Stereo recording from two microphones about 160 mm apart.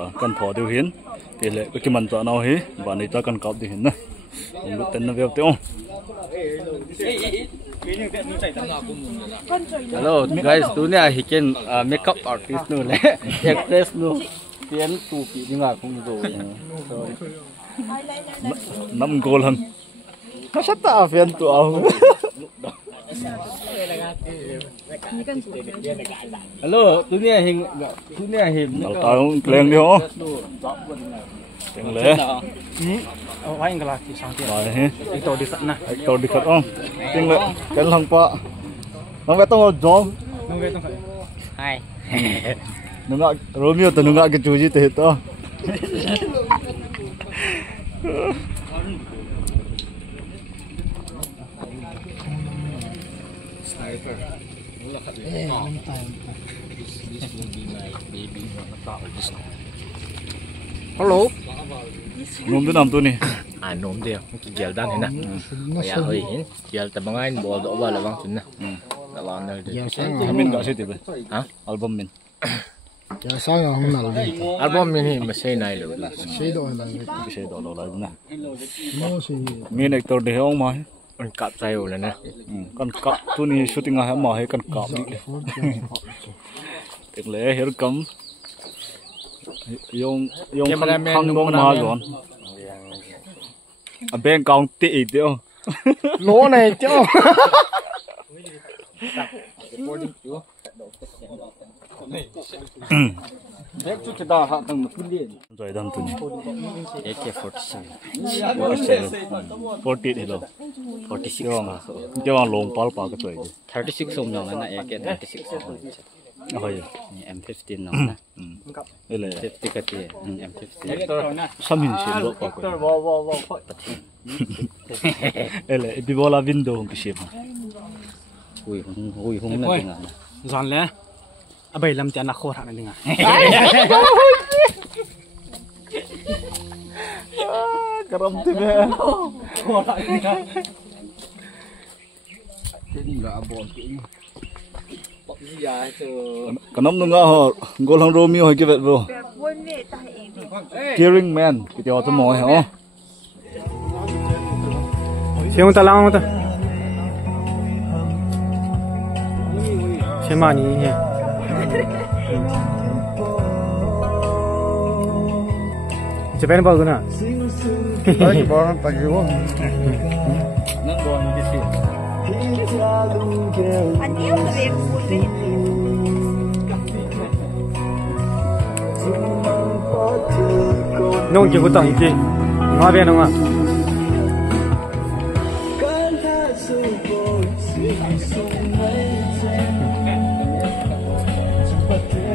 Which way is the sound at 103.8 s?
35° left (ahead or behind).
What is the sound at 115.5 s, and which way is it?
Speech, 10° left (ahead or behind).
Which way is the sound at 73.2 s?
90° left.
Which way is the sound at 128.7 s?
20° left (ahead or behind).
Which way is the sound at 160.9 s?
25° right (ahead or behind).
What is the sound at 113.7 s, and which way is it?
Speech, 20° left (ahead or behind).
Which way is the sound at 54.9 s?
90° left.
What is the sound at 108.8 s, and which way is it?
A man's voice, 75° right (ahead or behind).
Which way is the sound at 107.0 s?
25° left (ahead or behind).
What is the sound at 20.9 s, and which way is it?
Speech, 25° right (ahead or behind).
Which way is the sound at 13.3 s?
5° right (ahead or behind).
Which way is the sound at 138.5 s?
10° left (ahead or behind).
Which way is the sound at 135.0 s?
70° left (ahead or behind).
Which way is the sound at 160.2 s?
5° right (ahead or behind).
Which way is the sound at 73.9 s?
75° left (ahead or behind).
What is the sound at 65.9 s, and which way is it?
Speech, 15° left (ahead or behind).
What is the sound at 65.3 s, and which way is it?
Speech, 90° left.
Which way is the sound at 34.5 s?
10° right (ahead or behind).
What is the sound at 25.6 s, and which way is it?
Speech, 45° left (ahead or behind).